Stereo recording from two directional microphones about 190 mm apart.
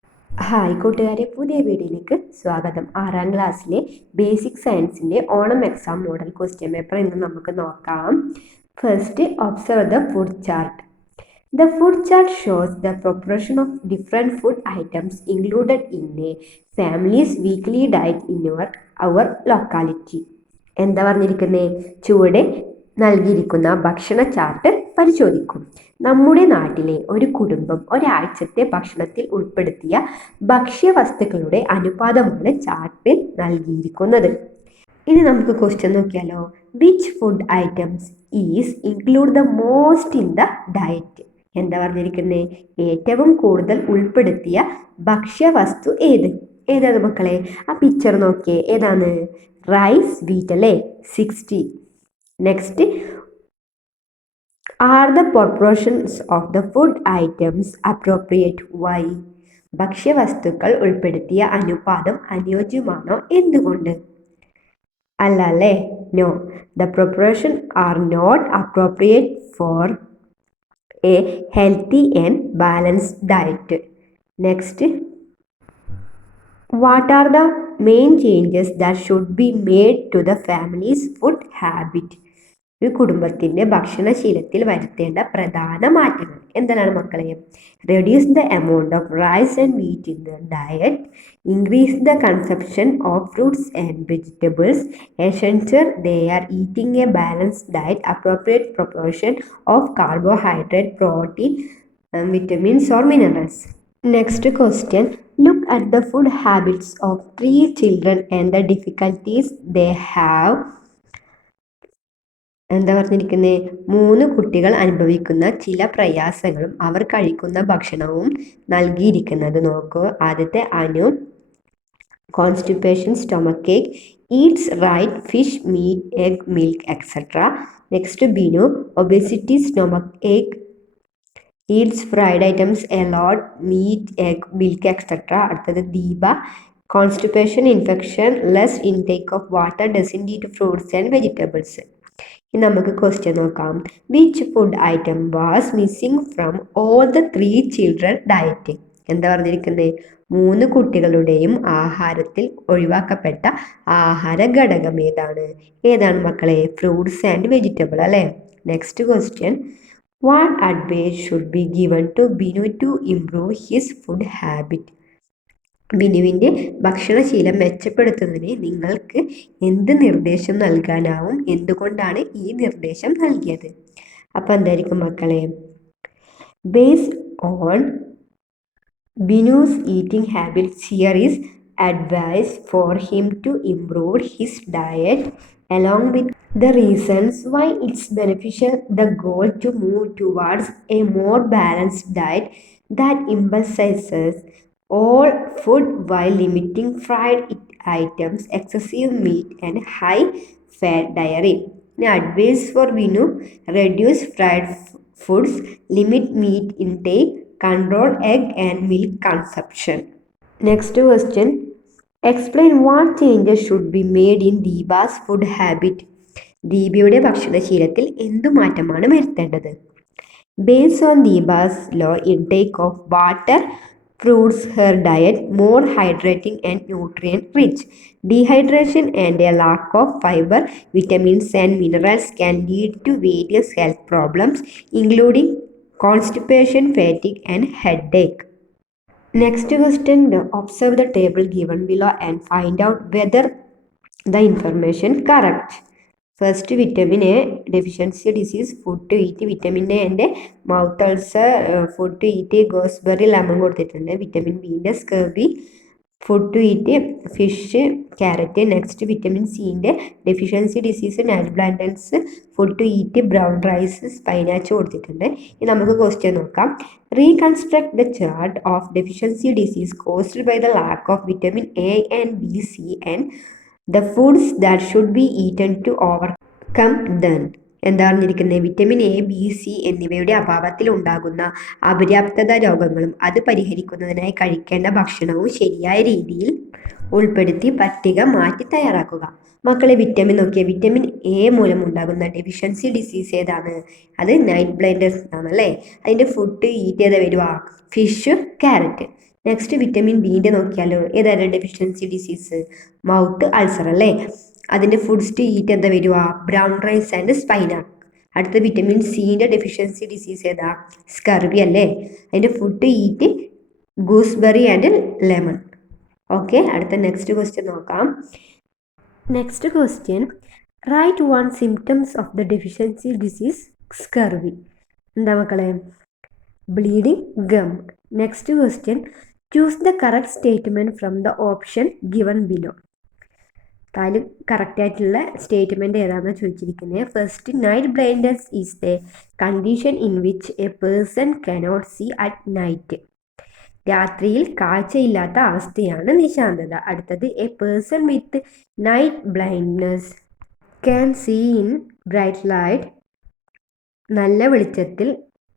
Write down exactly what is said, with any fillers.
Hi കൂട്ടുകാരെ, പുതിയ വീഡിയോയിലേക്ക് സ്വാഗതം. ആറാം ക്ലാസ്സിലെ ബേസിക് സയൻസിൻ്റെ Onam exam model question paper ഇന്ന് നമുക്ക് നോക്കാം. First, observe the food chart. The food chart shows the proportion of different food items included in a family's weekly diet in our, our locality. എന്താ പറഞ്ഞിരിക്കുന്നത്? ചുവടെ നൽകിയിരിക്കുന്ന ഭക്ഷണ ചാർട്ട് പരിശോധിക്കും. നമ്മുടെ നാട്ടിലെ ഒരു കുടുംബം ഒരാഴ്ചത്തെ ഭക്ഷണത്തിൽ ഉൾപ്പെടുത്തിയ ഭക്ഷ്യവസ്തുക്കളുടെ അനുപാതമാണ് ചാർട്ടിൽ നൽകിയിരിക്കുന്നത്. ഇനി നമുക്ക് ക്വസ്റ്റ്യൻ നോക്കിയാലോ. Which food items is include the most in the diet? എന്താ പറഞ്ഞിരിക്കുന്നത്? ഏറ്റവും കൂടുതൽ ഉൾപ്പെടുത്തിയ ഭക്ഷ്യവസ്തു ഏത്? ഏതാണ് മക്കളെ? ആ പിക്ചർ നോക്കിയേ, ഏതാണ്? റൈസ്, വീറ്റ് അല്ലേ, sixty. Next, are the proportions of the food items appropriate? Y? ഭക്ഷ്യവസ്തുക്കൾ ഉൾപ്പെടുത്തിയ അനുപാതം അനുയോജ്യമാണോ? എന്തുകൊണ്ട്? അല്ല അല്ലേ, no. The proportion are not appropriate for A healthy and balanced diet. Next, what are the main changes that should be made to the families food habit? ഒരു കുടുംബത്തിൻ്റെ ഭക്ഷണശീലത്തിൽ വരുത്തേണ്ട പ്രധാന മാറ്റങ്ങൾ എന്താണ് മക്കളെ? Reduce the amount of rice and wheat in the diet, increase the consumption of fruits and vegetables, ensure they are eating A balanced diet, appropriate proportion of carbohydrate, protein, vitamins or minerals. Next question, look at the food habits of three children and the difficulties they have. എന്താ പറഞ്ഞിരിക്കുന്നത്? മൂന്ന് കുട്ടികൾ അനുഭവിക്കുന്ന ചില പ്രയാസങ്ങളും അവർ കഴിക്കുന്ന ഭക്ഷണവും നൽകിയിരിക്കുന്നത് നോക്കൂ. ആദ്യത്തെ Anu, constipation, stomach Ek, Eats right fish, meet, egg, milk etcetera. Next Binu, obesity, stomach Ek, Eats fried items a lot, meet, egg, milk etcetera. അടുത്തത് Deepa, constipation, infection, less intake of water, doesn't eat fruits and vegetables. ഇനി നമുക്ക് question നോക്കാം. Which food item was missing from all the three children diet? എന്താ പറഞ്ഞിരിക്കുന്നത്? മൂന്ന് കുട്ടികളുടെയും ആഹാരത്തിൽ ഒഴിവാക്കപ്പെട്ട ആഹാര ഘടകം ഏതാണ്? ഏതാണ് മക്കളെ? ഫ്രൂട്ട്സ് ആൻഡ് വെജിറ്റബിൾ അല്ലേ. Next question, what advice should be given to Binu to improve his food habit? ബിനുവിൻ്റെ ഭക്ഷണശീലം മെച്ചപ്പെടുത്തുന്നതിന് നിങ്ങൾക്ക് എന്ത് നിർദ്ദേശം നൽകാനാവും? എന്തുകൊണ്ടാണ് ഈ നിർദ്ദേശം നൽകിയത്? അപ്പോൾ എന്തായിരിക്കും മക്കളെ? Based on Binu's eating habits here is advice for him to improve his diet along with the reasons why it's beneficial the goal to move towards a more balanced diet that emphasizes all food while limiting fried items, excessive meat, and high fat diet. Now, advice for Vinu: reduce fried f- foods, limit meat intake, control egg and milk consumption. Next question: explain what changes should be made in Deepa's food habit. ദീപയുടെ ഭക്ഷണശീലത്തിൽ എന്തു മാറ്റമാണ് വരുത്തേണ്ടത്? Based on Deepa's low intake of water, fruits, her diet more hydrating and nutrient rich. Dehydration and a lack of fiber, vitamins and minerals can lead to various health problems including constipation, fatigue and headache. Next question: observe the table given below and find out whether the information correct. First, vitamin A deficiency disease, food to eat, vitamin A and mouth ulcer, uh, food to eat gooseberry lemon കൊടുത്തിട്ടുണ്ട്. Vitamin ബിൻ്റെ സ്കർബി, food to eat fish, carrot. Next vitamin സിൻ്റെ deficiency disease, night ബ്ലൈൻഡൻസ്, food to eat brown rice, സ്പൈനാച്ച് കൊടുത്തിട്ടുണ്ട്. ഇനി നമുക്ക് question നോക്കാം. Reconstruct the chart of deficiency disease caused by the lack of vitamin A and B, C and the foods that should be eaten to overcome them. എന്താ പറഞ്ഞിരിക്കുന്നത്? Vitamin A, B, C എന്നിവയുടെ അഭാവത്തിൽ ഉണ്ടാകുന്ന അപര്യാപ്തത രോഗങ്ങളും അത് പരിഹരിക്കുന്നതിനായി കഴിക്കേണ്ട ഭക്ഷണവും ശരിയായ രീതിയിൽ ഉൾപ്പെടുത്തി പട്ടിക മാറ്റി തയ്യാറാക്കുക. മക്കളെ വിറ്റമിൻ നോക്കിയ വിറ്റമിൻ എ മൂലം ഉണ്ടാകുന്ന ഡെഫിഷ്യൻസി ഡിസീസ് ഏതാണ്? അത് നൈറ്റ് ബ്ലൈൻഡൻസ് ആണല്ലേ. അതിൻ്റെ ഫുഡ് ഈറ്റ് ചെയ്ത് വരുക ഫിഷ്, ക്യാരറ്റ്. നെക്സ്റ്റ് വിറ്റമിൻ ബിൻ്റെ നോക്കിയാലോ, ഏതാണ് ഡെഫിഷ്യൻസി ഡിസീസ്? മൗത്ത് അൾസർ അല്ലേ. അതിൻ്റെ ഫുഡ്സ് ടു ഈറ്റ് എന്താ വരിക? Brown rice and സ്പൈനാക്ക്. അടുത്ത വിറ്റമിൻ സിൻ്റെ ഡെഫിഷ്യൻസി ഡിസീസ് ഏതാ? സ്കർബി അല്ലേ. അതിൻ്റെ food to eat gooseberry and lemon. Okay, അടുത്ത നെക്സ്റ്റ് ക്വസ്റ്റ്യൻ നോക്കാം. Next question: right one symptoms of the deficiency disease സ്കർബി. എന്താ മക്കളെ? Bleeding gum. Next question: choose the correct statement from the option given below. താല് കറക്റ്റായിട്ടുള്ള statement ഏതാണെന്ന് ചോദിച്ചിരിക്കുന്നത്. First, night blindness is the condition in which A person cannot see at night. രാത്രിയിൽ കാഴ്ചയില്ലാത്ത അവസ്ഥയാണ് നിശാന്തത. അടുത്തത്, A person with night blindness can see in bright light. നല്ല വെളിച്ചത്തിൽ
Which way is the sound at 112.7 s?
35° left (ahead or behind).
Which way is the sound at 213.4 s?
25° left (ahead or behind).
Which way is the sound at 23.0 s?
20° left (ahead or behind).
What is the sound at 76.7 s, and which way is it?
A woman's voice, 30° left (ahead or behind).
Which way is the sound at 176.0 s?
30° left (ahead or behind).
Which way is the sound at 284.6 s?
45° left (ahead or behind).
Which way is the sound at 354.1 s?
45° left (ahead or behind).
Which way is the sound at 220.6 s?
30° left (ahead or behind).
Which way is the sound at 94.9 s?
35° left (ahead or behind).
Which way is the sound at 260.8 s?
35° left (ahead or behind).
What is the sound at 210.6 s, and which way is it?
A woman's voice, 30° left (ahead or behind).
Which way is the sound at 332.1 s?
35° left (ahead or behind).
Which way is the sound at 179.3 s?
25° left (ahead or behind).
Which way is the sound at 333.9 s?
40° left (ahead or behind).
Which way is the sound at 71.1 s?
30° left (ahead or behind).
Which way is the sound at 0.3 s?
35° left (ahead or behind).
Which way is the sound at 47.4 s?
35° left (ahead or behind).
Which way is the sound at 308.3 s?
40° left (ahead or behind).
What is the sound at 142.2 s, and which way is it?
Speech, 35° left (ahead or behind).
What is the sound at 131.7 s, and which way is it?
Speech, 30° left (ahead or behind).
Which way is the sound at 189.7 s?
30° left (ahead or behind).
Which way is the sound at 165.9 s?
45° left (ahead or behind).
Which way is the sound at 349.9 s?
20° left (ahead or behind).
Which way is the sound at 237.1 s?
40° left (ahead or behind).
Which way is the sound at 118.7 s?
35° left (ahead or behind).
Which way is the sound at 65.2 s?
35° left (ahead or behind).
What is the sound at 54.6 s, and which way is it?
Speech, 30° left (ahead or behind).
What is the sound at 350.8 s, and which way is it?
A woman's voice, 45° left (ahead or behind).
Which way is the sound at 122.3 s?
30° left (ahead or behind).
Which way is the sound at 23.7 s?
25° left (ahead or behind).